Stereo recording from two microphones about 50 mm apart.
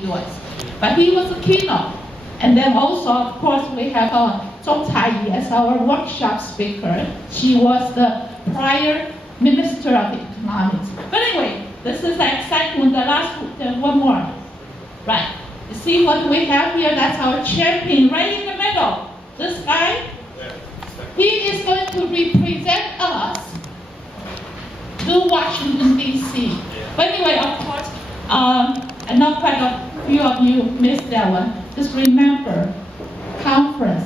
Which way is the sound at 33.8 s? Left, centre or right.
Centre.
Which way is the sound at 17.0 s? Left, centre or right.
Left.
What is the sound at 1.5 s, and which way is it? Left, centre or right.
A woman's voice, left.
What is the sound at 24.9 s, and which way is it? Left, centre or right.
A woman's voice, left.